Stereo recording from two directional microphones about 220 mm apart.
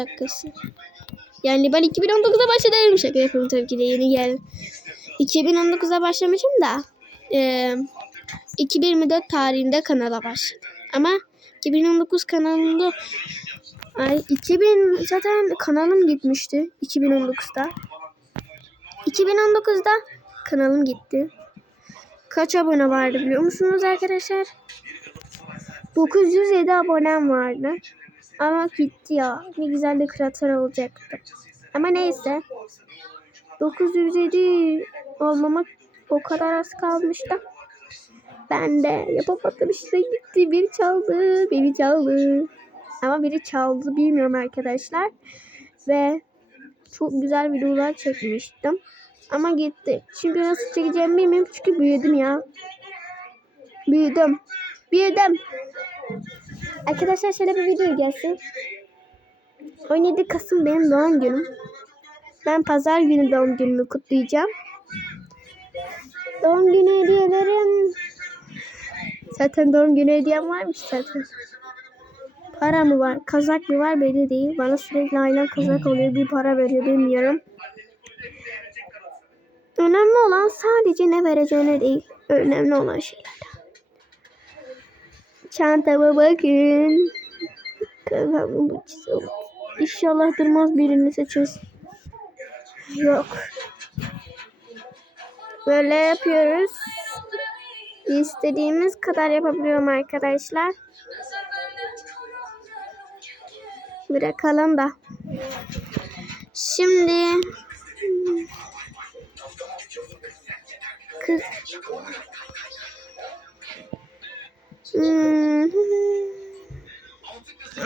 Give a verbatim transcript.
dakikası. Yani ben iki bin on dokuza başladım. Şaka yapıyorum tabii ki de yeni geldim. iki bin on dokuza başlamışım da. E, iki bin yirmi dört tarihinde kanala başladım. Ama iki bin on dokuz kanalımda ay iki bin zaten kanalım gitmişti iki bin on dokuzda. iki bin on dokuzda kanalım gitti. Kaç abone vardı biliyor musunuz arkadaşlar? dokuz yüz yedi abonem vardı. Ama gitti ya. Ne güzel de kreatör olacaktı. Ama neyse. dokuz yüz yedi olmamak o kadar az kalmıştı. Ben de yapamadım işte gitti. Biri çaldı. Biri çaldı. Ama biri çaldı bilmiyorum arkadaşlar. Ve çok güzel videolar çekmiştim. Ama gitti. Şimdi nasıl çekeceğimi bilmiyorum çünkü büyüdüm ya. Büyüdüm. Büyüdüm. Arkadaşlar şöyle bir video gelsin. on yedi Kasım benim doğum günüm. Ben pazar günü doğum günümü kutlayacağım. Doğum günü hediyelerim. Zaten doğum günü hediyem varmış zaten. Para mı var? Kazak mı var? Belli değil. Bana sürekli aynen kazak oluyor. Bir para veriyor bilmiyorum. Önemli olan sadece ne vereceğine değil. Önemli olan şeyler. Çantama bakın. Kafamın bıçısı oldu. İnşallah durmaz birini seçeriz. Yok. Böyle yapıyoruz. İstediğimiz kadar yapabiliyorum arkadaşlar. Bırakalım da. Şimdi kız hmm.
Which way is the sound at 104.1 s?
Centre (ahead or behind).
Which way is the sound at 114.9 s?
Centre (ahead or behind).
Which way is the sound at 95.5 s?
Centre (ahead or behind).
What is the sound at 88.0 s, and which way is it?
Speech, 5° right (ahead or behind).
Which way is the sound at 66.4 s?
15° right (ahead or behind).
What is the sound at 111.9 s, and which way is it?
Music, 20° right (ahead or behind).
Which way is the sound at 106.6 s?
Centre (ahead or behind).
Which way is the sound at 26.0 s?
5° right (ahead or behind).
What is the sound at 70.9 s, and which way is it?
Speech, 5° right (ahead or behind).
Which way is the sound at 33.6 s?
5° right (ahead or behind).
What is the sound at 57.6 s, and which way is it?
Speech, 20° right (ahead or behind).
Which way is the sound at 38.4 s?
10° right (ahead or behind).